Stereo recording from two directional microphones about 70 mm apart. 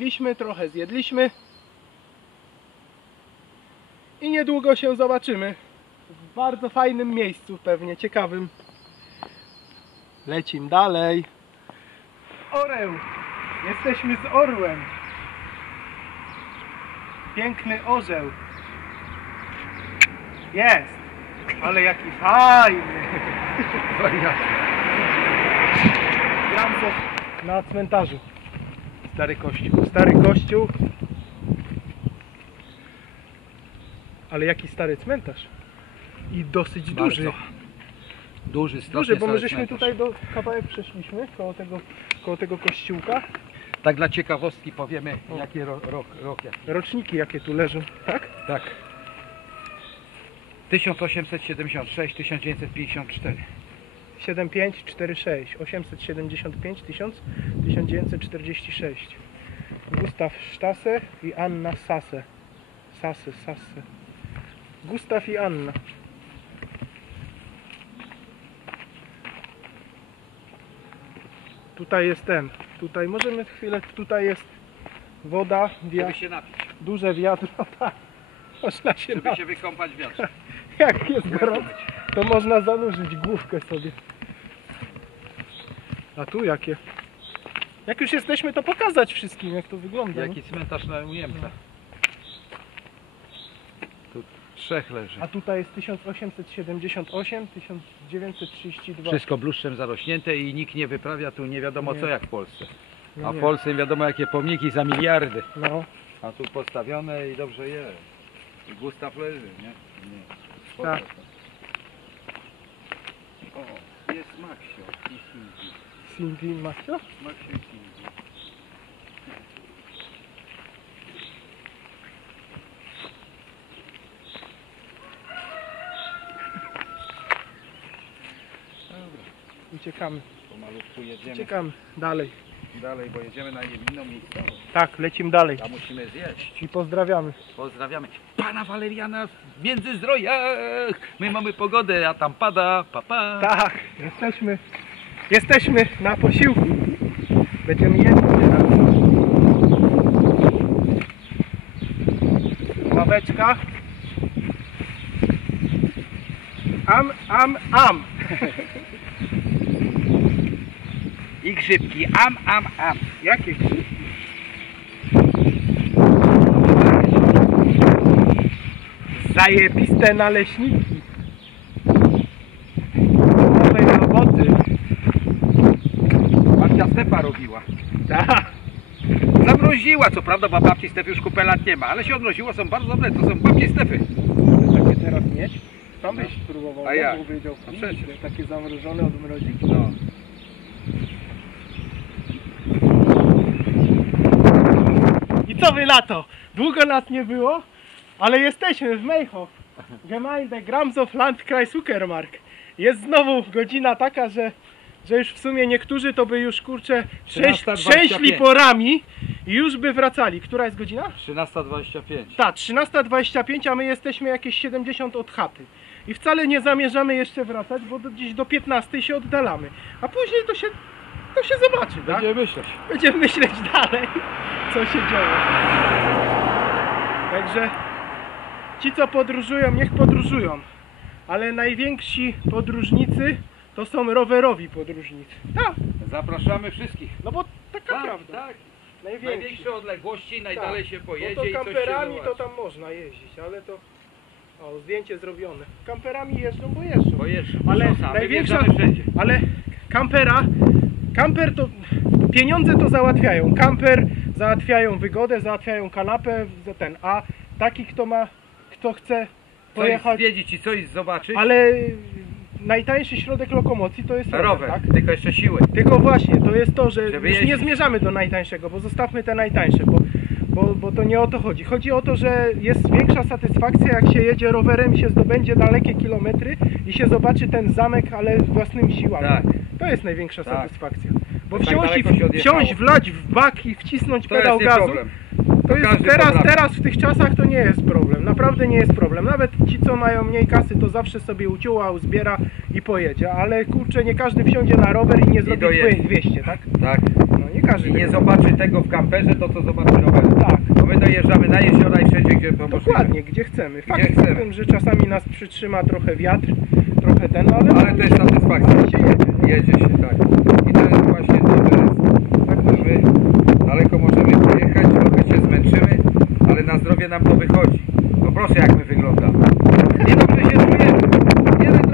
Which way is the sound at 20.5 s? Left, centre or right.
Right.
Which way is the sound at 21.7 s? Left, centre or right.
Right.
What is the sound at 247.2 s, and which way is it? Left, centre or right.
A man's voice, centre.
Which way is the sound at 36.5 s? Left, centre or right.
Centre.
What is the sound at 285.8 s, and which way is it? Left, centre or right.
Speech, right.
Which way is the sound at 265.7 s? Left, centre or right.
Centre.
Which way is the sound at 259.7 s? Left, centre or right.
Right.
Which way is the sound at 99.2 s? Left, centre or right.
Left.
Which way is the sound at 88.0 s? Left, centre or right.
Centre.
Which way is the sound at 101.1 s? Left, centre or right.
Right.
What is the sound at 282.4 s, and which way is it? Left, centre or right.
Speech, centre.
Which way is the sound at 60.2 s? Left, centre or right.
Centre.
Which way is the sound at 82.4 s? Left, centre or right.
Right.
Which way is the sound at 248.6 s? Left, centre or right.
Right.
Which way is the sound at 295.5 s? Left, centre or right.
Right.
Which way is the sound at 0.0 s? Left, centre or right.
Centre.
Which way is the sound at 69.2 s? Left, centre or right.
Right.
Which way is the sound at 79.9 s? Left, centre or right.
Centre.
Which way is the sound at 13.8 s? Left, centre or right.
Right.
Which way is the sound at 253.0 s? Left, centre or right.
Centre.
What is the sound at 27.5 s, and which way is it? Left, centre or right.
Speech, right.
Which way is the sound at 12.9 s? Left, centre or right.
Centre.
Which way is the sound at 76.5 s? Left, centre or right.
Centre.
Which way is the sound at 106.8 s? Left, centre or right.
Right.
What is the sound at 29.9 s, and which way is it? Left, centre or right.
Speech, right.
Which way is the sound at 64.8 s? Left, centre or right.
Centre.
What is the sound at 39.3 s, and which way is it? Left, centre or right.
Speech, centre.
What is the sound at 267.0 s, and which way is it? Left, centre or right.
Speech, right.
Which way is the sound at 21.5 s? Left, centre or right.
Centre.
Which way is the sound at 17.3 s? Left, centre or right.
Right.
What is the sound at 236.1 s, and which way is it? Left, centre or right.
Speech, right.